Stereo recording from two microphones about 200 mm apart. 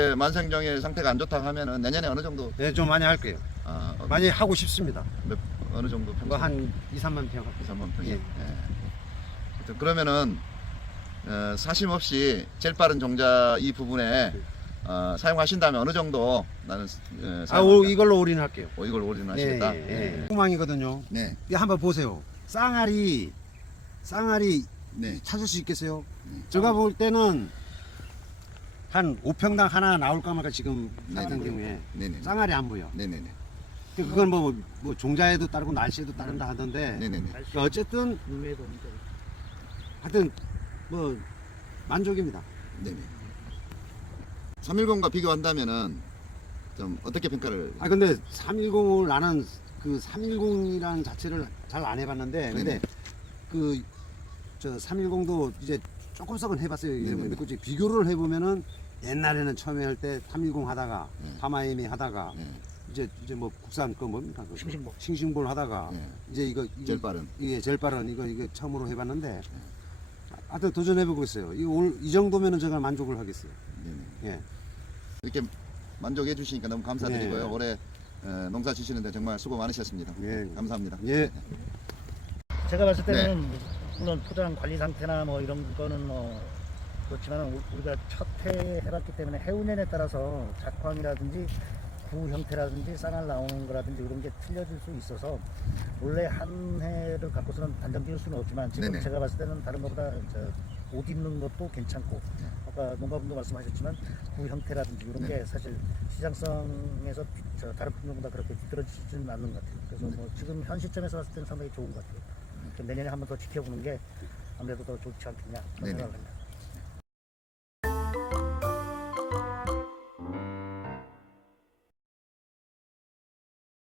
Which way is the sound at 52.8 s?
40° left (ahead or behind).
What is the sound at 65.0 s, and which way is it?
Speech, 20° left (ahead or behind).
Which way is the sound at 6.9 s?
10° left (ahead or behind).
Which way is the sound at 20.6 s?
25° left (ahead or behind).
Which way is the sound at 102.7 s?
15° left (ahead or behind).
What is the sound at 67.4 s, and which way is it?
Speech, 20° left (ahead or behind).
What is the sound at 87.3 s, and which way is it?
Speech, 20° left (ahead or behind).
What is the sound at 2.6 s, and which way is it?
A man's voice, 10° left (ahead or behind).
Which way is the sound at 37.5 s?
25° left (ahead or behind).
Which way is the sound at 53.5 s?
20° left (ahead or behind).